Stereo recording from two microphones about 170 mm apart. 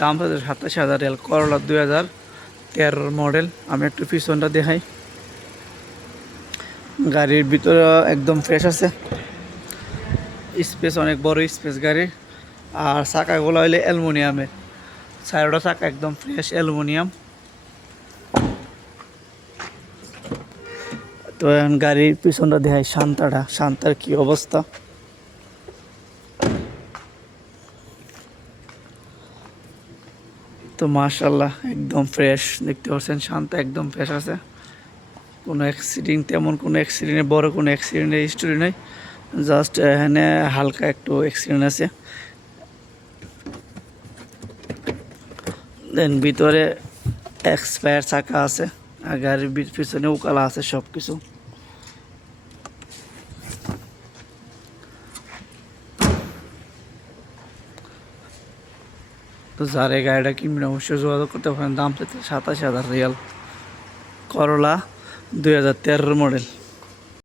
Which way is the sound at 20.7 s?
10° right (ahead or behind).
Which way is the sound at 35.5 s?
Centre (ahead or behind).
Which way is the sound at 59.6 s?
10° right (ahead or behind).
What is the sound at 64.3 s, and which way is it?
Speech, 5° right (ahead or behind).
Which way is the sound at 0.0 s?
5° right (ahead or behind).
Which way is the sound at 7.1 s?
25° right (ahead or behind).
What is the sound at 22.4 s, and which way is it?
Speech, 25° right (ahead or behind).